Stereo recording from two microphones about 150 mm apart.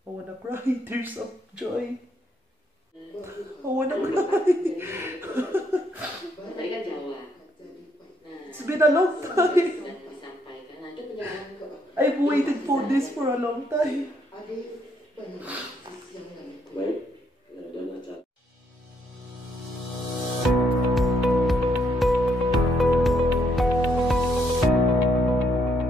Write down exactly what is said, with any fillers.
I wanna cry, tears of joy. I wanna cry. It's been a long time. I've waited for this for a long time.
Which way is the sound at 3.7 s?
15° right (ahead or behind).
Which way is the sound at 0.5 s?
15° right (ahead or behind).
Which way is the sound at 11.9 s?
15° right (ahead or behind).